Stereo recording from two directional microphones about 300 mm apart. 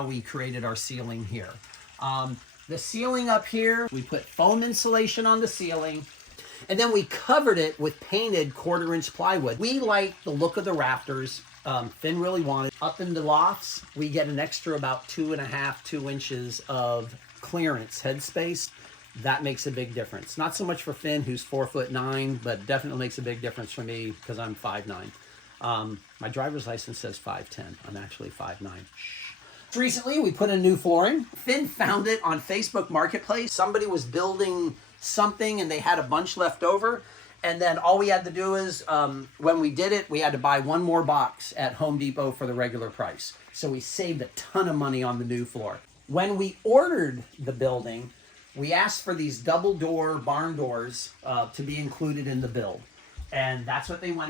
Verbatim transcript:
we created our ceiling here. Um, the ceiling up here, we put foam insulation on the ceiling, and then we covered it with painted quarter inch plywood. We like the look of the rafters. Um, Finn really wanted. Up in the lofts, we get an extra about two and a half, two inches of clearance headspace. That makes a big difference. Not so much for Finn, who's four foot nine, but definitely makes a big difference for me because I'm five nine. Um, my driver's license says five ten. I'm actually five nine. Shh. Recently, we put in new flooring. Finn found it on Facebook Marketplace. Somebody was building something and they had a bunch left over. And then all we had to do is, um, when we did it, we had to buy one more box at Home Depot for the regular price. So we saved a ton of money on the new floor. When we ordered the building, we asked for these double door barn doors uh, to be included in the build. And that's what they went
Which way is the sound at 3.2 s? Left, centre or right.
Centre.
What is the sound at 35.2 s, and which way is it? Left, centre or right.
Speech, centre.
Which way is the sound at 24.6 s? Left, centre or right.
Centre.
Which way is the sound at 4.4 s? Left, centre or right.
Left.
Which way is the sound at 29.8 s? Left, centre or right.
Centre.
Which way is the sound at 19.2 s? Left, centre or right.
Centre.